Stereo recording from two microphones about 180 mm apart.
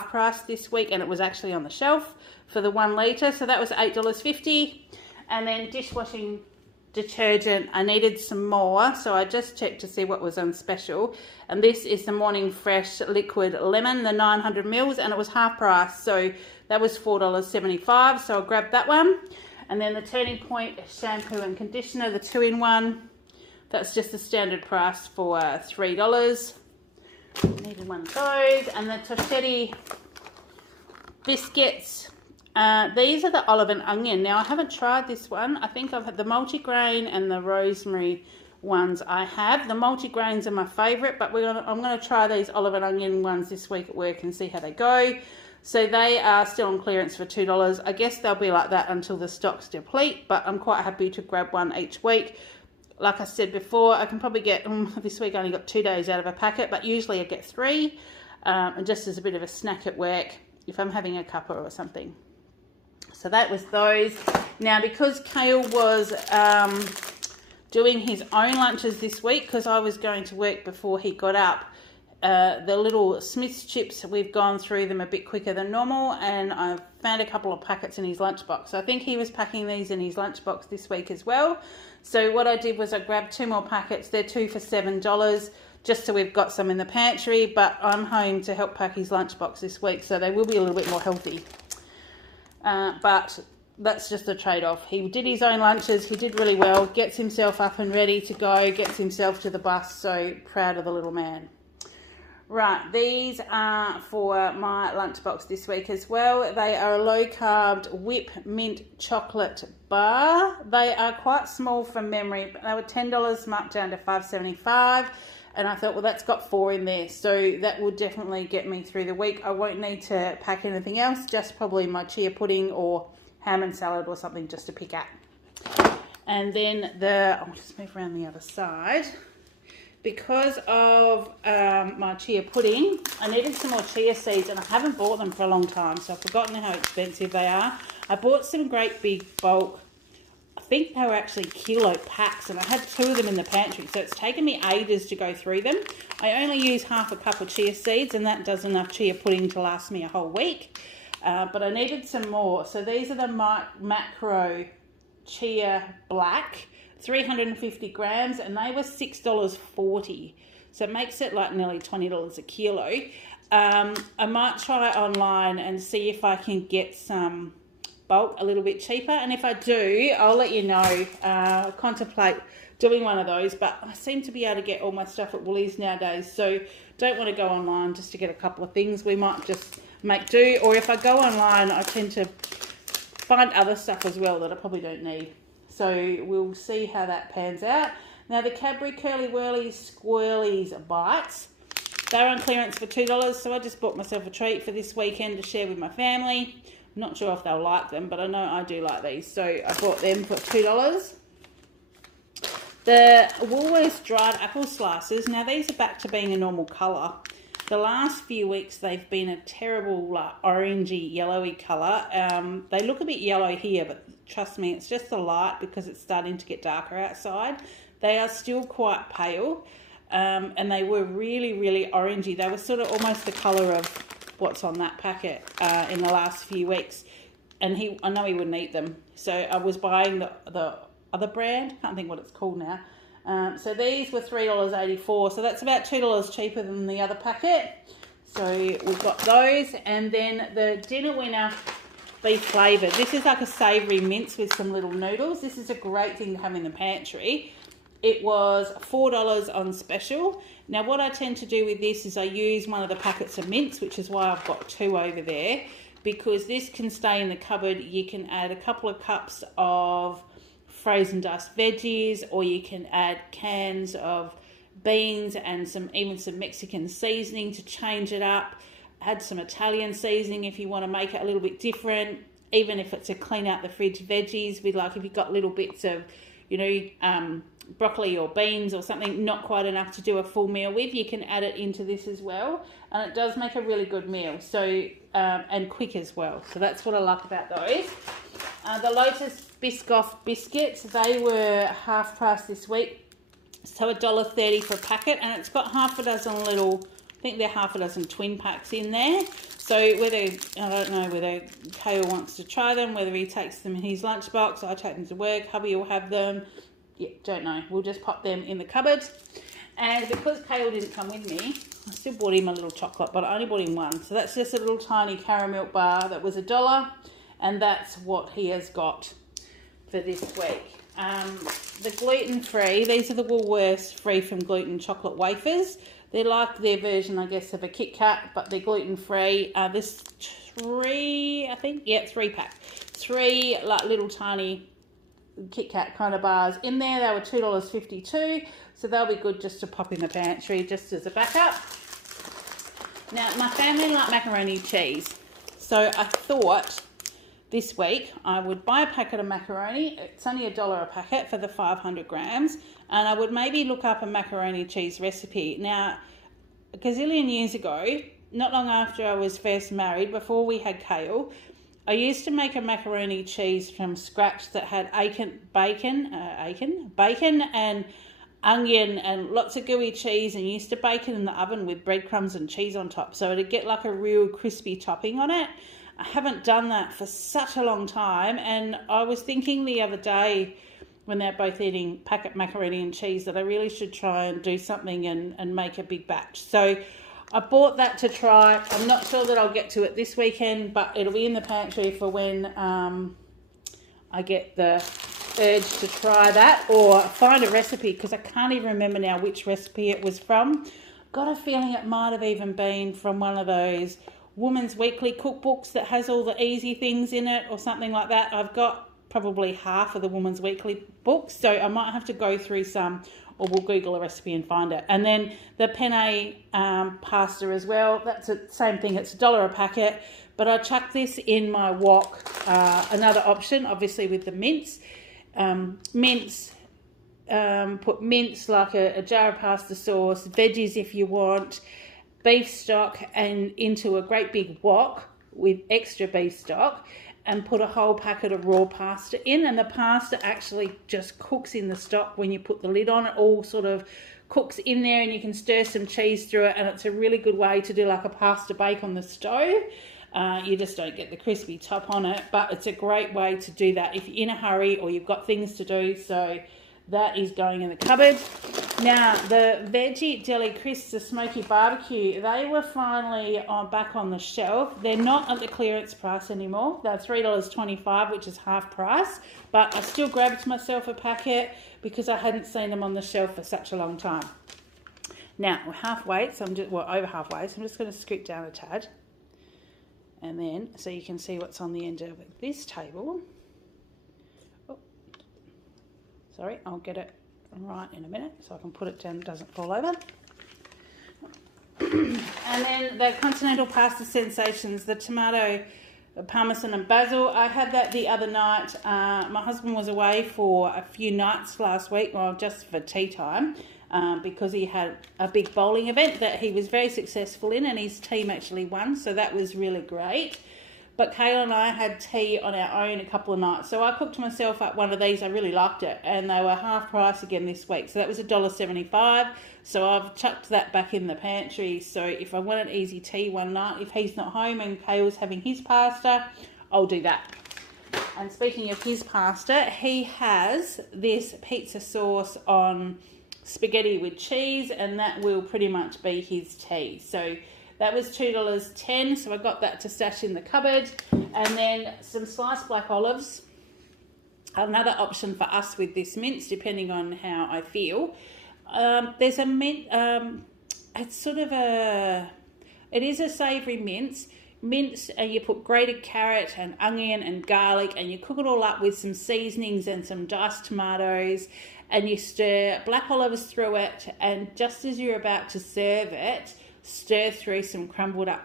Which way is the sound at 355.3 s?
35° right (ahead or behind).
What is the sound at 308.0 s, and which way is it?
Speech, 30° right (ahead or behind).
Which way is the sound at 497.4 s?
40° right (ahead or behind).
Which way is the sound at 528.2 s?
20° right (ahead or behind).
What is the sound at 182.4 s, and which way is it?
Typewriter, 15° right (ahead or behind).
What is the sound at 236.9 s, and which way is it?
Speech, 30° right (ahead or behind).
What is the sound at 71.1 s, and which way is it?
A woman's voice, 20° left (ahead or behind).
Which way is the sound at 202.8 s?
55° right (ahead or behind).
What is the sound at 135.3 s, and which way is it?
A woman's voice, 50° right (ahead or behind).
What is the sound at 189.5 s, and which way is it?
Speech, 35° right (ahead or behind).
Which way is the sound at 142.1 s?
40° right (ahead or behind).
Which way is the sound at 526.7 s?
50° right (ahead or behind).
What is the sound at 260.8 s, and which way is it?
Speech, 40° right (ahead or behind).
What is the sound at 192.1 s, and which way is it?
Speech, 40° right (ahead or behind).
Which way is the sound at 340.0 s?
50° right (ahead or behind).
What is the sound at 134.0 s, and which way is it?
Speech, 40° right (ahead or behind).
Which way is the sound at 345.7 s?
30° right (ahead or behind).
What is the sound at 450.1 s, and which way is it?
Speech, 40° right (ahead or behind).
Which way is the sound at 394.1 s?
45° right (ahead or behind).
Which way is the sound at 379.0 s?
40° right (ahead or behind).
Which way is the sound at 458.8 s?
55° right (ahead or behind).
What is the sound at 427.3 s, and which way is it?
A woman's voice, 50° right (ahead or behind).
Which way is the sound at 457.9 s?
50° right (ahead or behind).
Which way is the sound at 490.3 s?
15° left (ahead or behind).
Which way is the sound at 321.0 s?
35° right (ahead or behind).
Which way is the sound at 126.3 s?
30° left (ahead or behind).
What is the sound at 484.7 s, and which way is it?
Speech, 5° right (ahead or behind).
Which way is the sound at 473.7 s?
35° right (ahead or behind).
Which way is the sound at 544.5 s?
45° right (ahead or behind).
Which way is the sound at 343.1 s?
50° right (ahead or behind).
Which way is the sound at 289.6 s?
50° right (ahead or behind).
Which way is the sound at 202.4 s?
45° right (ahead or behind).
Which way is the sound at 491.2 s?
30° right (ahead or behind).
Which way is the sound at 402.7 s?
35° right (ahead or behind).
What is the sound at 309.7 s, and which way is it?
Speech, 40° right (ahead or behind).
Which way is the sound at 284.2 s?
30° right (ahead or behind).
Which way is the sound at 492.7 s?
30° right (ahead or behind).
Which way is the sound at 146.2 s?
45° right (ahead or behind).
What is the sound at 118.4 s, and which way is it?
Speech, 20° left (ahead or behind).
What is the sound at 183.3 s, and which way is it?
A woman's voice, 55° right (ahead or behind).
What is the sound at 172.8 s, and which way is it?
A woman's voice, 45° right (ahead or behind).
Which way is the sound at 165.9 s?
40° right (ahead or behind).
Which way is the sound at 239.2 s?
60° right (ahead or behind).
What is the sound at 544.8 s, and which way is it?
Speech, 45° right (ahead or behind).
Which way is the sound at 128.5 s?
45° right (ahead or behind).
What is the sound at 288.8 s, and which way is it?
Speech, 35° right (ahead or behind).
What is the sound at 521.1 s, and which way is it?
Speech, 40° right (ahead or behind).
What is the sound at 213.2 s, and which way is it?
A woman's voice, 40° right (ahead or behind).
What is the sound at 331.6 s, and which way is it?
A woman's voice, 35° right (ahead or behind).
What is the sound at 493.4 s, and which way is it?
Speech, 45° right (ahead or behind).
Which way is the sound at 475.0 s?
10° right (ahead or behind).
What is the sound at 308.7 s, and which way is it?
Speech, 50° right (ahead or behind).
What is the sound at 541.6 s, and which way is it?
Speech, 30° right (ahead or behind).